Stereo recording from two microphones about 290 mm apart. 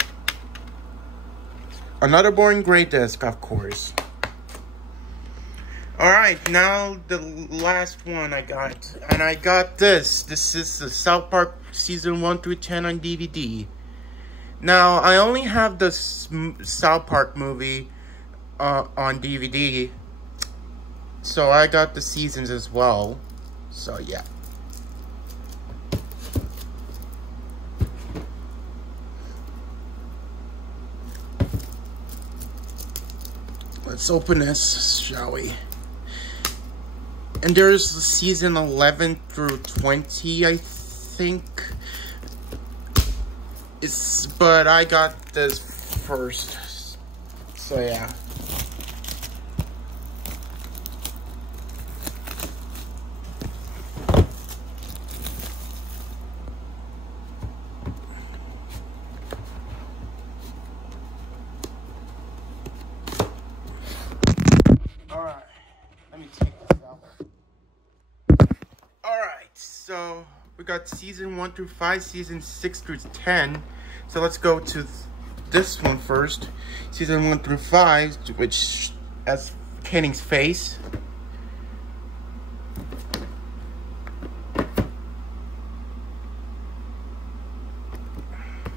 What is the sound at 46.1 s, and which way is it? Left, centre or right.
Speech, centre.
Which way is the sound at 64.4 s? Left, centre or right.
Centre.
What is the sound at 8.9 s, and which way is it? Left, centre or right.
Speech, centre.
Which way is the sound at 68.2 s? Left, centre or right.
Centre.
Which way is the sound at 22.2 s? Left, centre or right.
Centre.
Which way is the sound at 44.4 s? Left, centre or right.
Centre.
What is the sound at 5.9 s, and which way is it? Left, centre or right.
A man's voice, centre.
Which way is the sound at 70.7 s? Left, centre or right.
Centre.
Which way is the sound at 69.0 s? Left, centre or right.
Centre.